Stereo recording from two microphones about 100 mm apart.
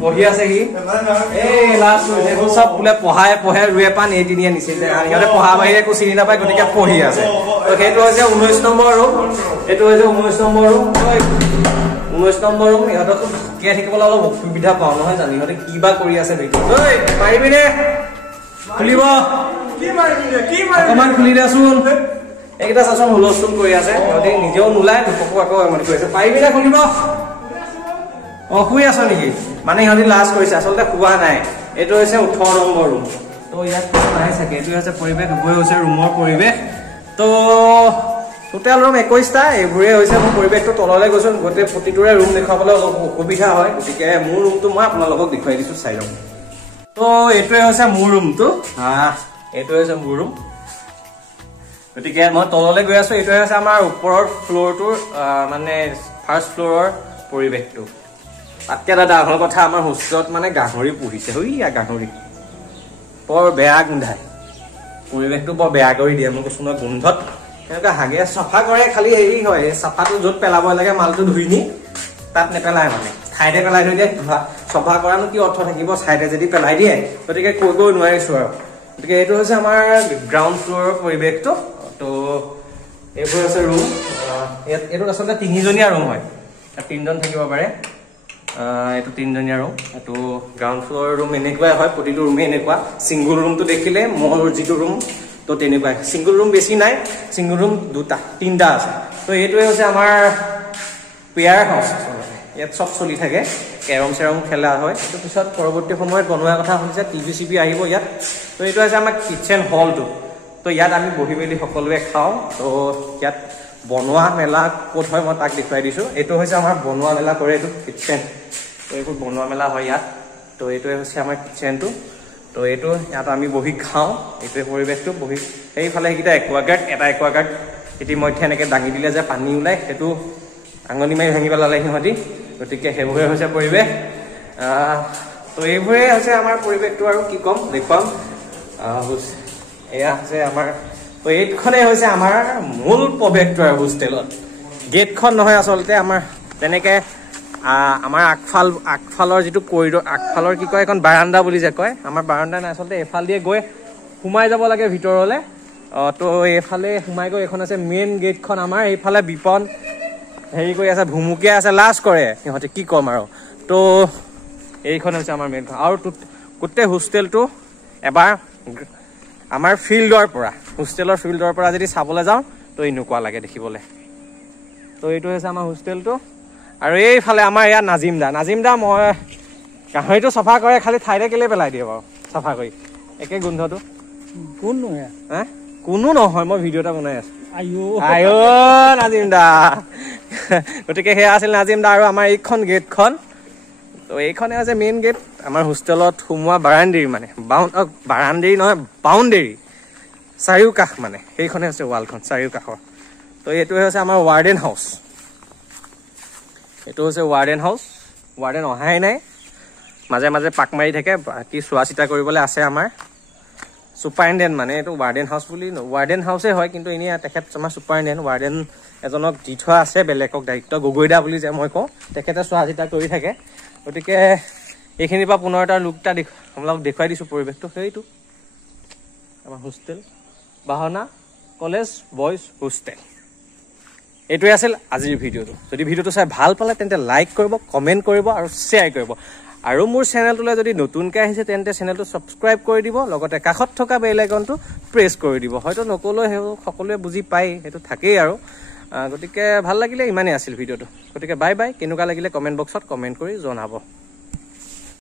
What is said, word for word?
পঢ়ি আছে কি এই লাষ্ট দেখো সব বুলে পঢ়ায় পঢ়ে ৰুৱে পান এইটিনিয়া নিছে ইহঁতে পঢ়া বাহিৰে একো চিনি নাপায় গতিকে পঢ়ি আছে তো সেইটো হৈছে ঊনৈশ নম্বৰ ৰুম এইটো হৈছে ঊনৈশ নম্বৰ ৰুম ঊনৈশ নম্বৰ ৰুম ইহঁতক কিয় থাকিবলৈ অলপ অসুবিধা পাওঁ নহয় জানি ইহঁতে কিবা কৰি আছে ভিতৰত ঐ পাৰিবিনে খুলিব কি মাৰিবিনে কি মাৰিবি অকমান খুলি দেচোন এইকেইটা চাচোন হুলস্থুল কৰি আছে ইহঁতে নিজেও নোলায় দুপকো আকৌ এমনি কৰিছে পাৰিবিনে খুলিব অ শুই আছ নেকি মানে ইহঁতে লাষ্ট কৰিছে আচলতে শুৱা নাই এইটো হৈছে ওঠৰ নম্বৰ ৰুম তো ইয়াত নাই চাগে এইটো হৈছে পৰিৱেশ গৈ হৈছে ৰুমৰ পৰিৱেশ তো টোটেল ৰুম একৈশটা এইবোৰে হৈছে মোৰ পৰিৱেশটো তললৈ গৈছোঁ গোটেই প্ৰতিটোৰে ৰুম দেখুৱাবলৈ অলপ অসুবিধা হয় গতিকে মোৰ ৰুমটো মই আপোনালোকক দেখুৱাই দিছোঁ চাই লওক তো এইটোৱে হৈছে মোৰ ৰুমটো এইটো হৈছে মোৰ ৰুম গতিকে মই তললৈ গৈ আছোঁ এইটোৱে হৈছে আমাৰ ওপৰৰ ফ্ল'ৰটোৰ মানে ফাৰ্ষ্ট ফ্ল'ৰৰ পৰিৱেশটো তাতকৈ এটা ডাঙৰ কথা আমাৰ হোষ্টেলত মানে গাহৰি পুহিছে হৈয়া গাহৰি বৰ বেয়া গোন্ধায় পৰিৱেশটো বৰ বেয়া কৰি দিয়ে মই কৈছোঁ নহয় গোন্ধত এনেকুৱা হাগে চফা কৰে খালি হেৰি হয় চাফাটো য'ত পেলাব লাগে মালটো ধুই নি তাত নেপেলায় মানে ঠাইতে পেলাই থৈ দিয়ে চফা কৰানো কি অৰ্থ থাকিব চাইডে যদি পেলাই দিয়ে গতিকে কৈ কৈ নোৱাৰিছোঁ আৰু গতিকে এইটো হৈছে আমাৰ গ্ৰাউণ্ড ফ্ল'ৰৰ পৰিৱেশটো তো এইবোৰ হৈছে ৰুম ইয়াত এইটো আচলতে তিনিজনীয়া ৰুম হয় তাত তিনিজন থাকিব পাৰে এইটো তিনিজনীয়া ৰুম এইটো গ্ৰাউণ্ড ফ্ল'ৰ ৰুম এনেকুৱাই হয় প্ৰতিটো ৰুমে এনেকুৱা ছিংগুল ৰুমটো দেখিলে মোৰ যিটো ৰুম তো তেনেকুৱাই ছিংগুল ৰুম বেছি নাই ছিংগুল ৰুম দুটা তিনিটা আছে তো এইটোৱে হৈছে আমাৰ পেয়াৰ হাউচ ইয়াত চব চলি থাকে কেৰম চেৰম খেলা হয় তো পিছত পৰৱৰ্তী সময়ত বনোৱা কথা হৈছে টিভি চিভি আহিব ইয়াত তো এইটো হৈছে আমাৰ কিটচেন হলটো তো ইয়াত আমি বহি মেলি সকলোৱে খাওঁ তো ইয়াত বনোৱা মেলা ক'ত হয় মই তাক দেখুৱাই দিছোঁ এইটো হৈছে আমাৰ বনোৱা মেলা কৰে এইটো কিটচেন তো এইবোৰ বনোৱা মেলা হয় ইয়াত তো এইটোৱে হৈছে আমাৰ কিটচেনটো তো এইটো ইয়াত আমি বহি খাওঁ এইটোৱে পৰিৱেশটো বহি সেইফালে সেইকেইটা একুৱাগাৰ্ড এটা একুৱাগাৰ্ড ইতিমধ্যে এনেকৈ দাঙি দিলে যে পানী ওলায় সেইটো আঙুলি মাৰি ভাঙি পেলালে সিহঁতি গতিকে সেইবোৰে হৈছে পৰিৱেশ তো এইবোৰে হৈছে আমাৰ পৰিৱেশটো আৰু কি ক'ম দেখুৱাম এয়া হৈছে আমাৰ তো এইখনেই হৈছে আমাৰ মূল প্ৰৱেশটো আৰু হোষ্টেলত গেটখন নহয় আচলতে আমাৰ তেনেকৈ আমাৰ আগফাল আগফালৰ যিটো কৰিডৰ আগফালৰ কি কয় এখন বাৰাণ্ডা বুলি যে কয় আমাৰ বাৰাণ্ডা নাই আচলতে এইফাল দিয়ে গৈ সোমাই যাব লাগে ভিতৰলৈ তো এইফালে সোমাই গৈ এখন আছে মেইন গেটখন আমাৰ এইফালে বিপন হেৰি কৰি আছে ভুমুকিয়াই আছে লাজ কৰে সিহঁতে কি ক'ম আৰু তো এইখন হৈছে আমাৰ মেইনখন আৰু গোটেই হোষ্টেলটো এবাৰ আমাৰ ফিল্ডৰ পৰা হোষ্টেলৰ ফিল্ডৰ পৰা যদি চাবলৈ যাওঁ তো এনেকুৱা লাগে দেখিবলৈ তো এইটো হৈছে আমাৰ হোষ্টেলটো আৰু এইফালে আমাৰ ইয়াত নাজিম দা নাজিম দা মই গাহৰিটো চফা কৰে খালি ঠাইতে কেলে পেলাই দিয়ে বাৰু চাফা কৰি একে গোন্ধটো কোন নহয় হা কোনো নহয় মই ভিডিঅ' এটা বনাই আছোঁ আয়ো আয়ো নাজিম দা গতিকে সেয়া আছিল নাজিম দা আৰু আমাৰ এইখন গেটখন তো এইখনে আছে মেইন গেট আমাৰ হোষ্টেলত সোমোৱা বাৰাণ্ডেৰী মানে বাউণ্ড বাৰাণ্ডেৰী নহয় বাউণ্ডেৰী চাৰিওকাষ মানে সেইখনে হৈছে ৱালখন চাৰিওকাষৰ তো এইটোৱে হৈছে আমাৰ ৱাৰ্ডেন হাউচ এইটো হৈছে ৱাৰ্ডেন হাউচ ৱাৰ্ডেন অহাই নাই মাজে মাজে পাক মাৰি থাকে বাকী চোৱা চিতা কৰিবলৈ আছে আমাৰ ছুপাৰিনটেণ্ডেণ্ট মানে এইটো ৱাৰ্ডেন হাউচ বুলি ৱাৰ্ডেন হাউচে হয় কিন্তু এনেই তেখেত আমাৰ ছুপাৰিনটেণ্ডেণ্ট ৱাৰ্ডেন এজনক দি থোৱা আছে বেলেগক দায়িত্ব গগৈদা বুলি যে মই কওঁ তেখেতে চোৱা চিতা কৰি থাকে গতিকে এইখিনিৰ পৰা পুনৰ এটা লুক এটা আপোনালোকক দেখুৱাই দিছোঁ পৰিৱেশটো সেইটো আমাৰ হোষ্টেল বাহনা কলেজ বইজ হোষ্টেল এইটোৱে আছিল আজিৰ ভিডিঅ'টো যদি ভিডিঅ'টো চাই ভাল পালে তেন্তে লাইক কৰিব কমেণ্ট কৰিব আৰু শ্বেয়াৰ কৰিব আৰু মোৰ চেনেলটোলৈ যদি নতুনকৈ আহিছে তেন্তে চেনেলটো ছাবস্ক্ৰাইব কৰি দিব লগতে কাষত থকা বেল আইকনটো প্ৰেছ কৰি দিব হয়তো নকলেও সেই সকলোৱে বুজি পায় সেইটো থাকেই আৰু গতিকে ভাল লাগিলে ইমানেই আছিল ভিডিঅ'টো গতিকে বাই বাই কেনেকুৱা লাগিলে কমেণ্ট বক্সত কমেণ্ট কৰি জনাব।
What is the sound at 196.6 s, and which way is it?
Speech, 15° right (ahead or behind).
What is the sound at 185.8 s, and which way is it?
Speech, 20° right (ahead or behind).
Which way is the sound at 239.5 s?
10° right (ahead or behind).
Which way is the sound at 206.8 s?
40° right (ahead or behind).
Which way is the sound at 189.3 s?
20° right (ahead or behind).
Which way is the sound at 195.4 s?
15° right (ahead or behind).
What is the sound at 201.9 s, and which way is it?
Speech, 10° right (ahead or behind).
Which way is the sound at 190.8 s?
20° right (ahead or behind).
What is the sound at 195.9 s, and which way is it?
Speech, 40° right (ahead or behind).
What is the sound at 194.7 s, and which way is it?
Speech, 30° right (ahead or behind).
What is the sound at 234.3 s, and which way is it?
Speech, 20° right (ahead or behind).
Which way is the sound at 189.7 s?
30° right (ahead or behind).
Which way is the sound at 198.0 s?
15° right (ahead or behind).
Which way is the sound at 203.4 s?
20° right (ahead or behind).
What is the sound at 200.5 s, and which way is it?
Speech, 25° right (ahead or behind).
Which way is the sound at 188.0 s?
25° right (ahead or behind).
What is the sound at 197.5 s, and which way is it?
Speech, 30° right (ahead or behind).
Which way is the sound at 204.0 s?
55° right (ahead or behind).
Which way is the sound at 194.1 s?
5° right (ahead or behind).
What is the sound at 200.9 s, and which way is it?
Speech, 10° right (ahead or behind).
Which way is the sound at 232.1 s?
10° right (ahead or behind).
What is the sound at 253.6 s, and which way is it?
Speech, centre (ahead or behind).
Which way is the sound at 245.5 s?
40° right (ahead or behind).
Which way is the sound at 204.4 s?
30° right (ahead or behind).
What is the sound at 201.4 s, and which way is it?
Speech, 30° right (ahead or behind).